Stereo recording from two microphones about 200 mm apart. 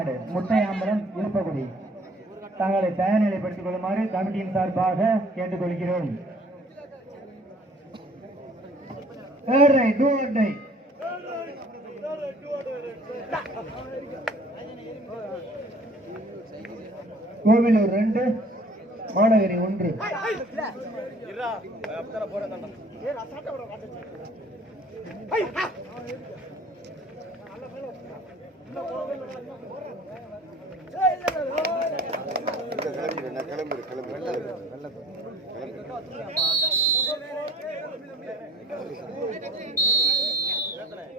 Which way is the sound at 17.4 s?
45° right (ahead or behind).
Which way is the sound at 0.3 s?
5° left (ahead or behind).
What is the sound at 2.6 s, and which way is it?
A man's voice, 5° right (ahead or behind).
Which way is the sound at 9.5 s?
35° right (ahead or behind).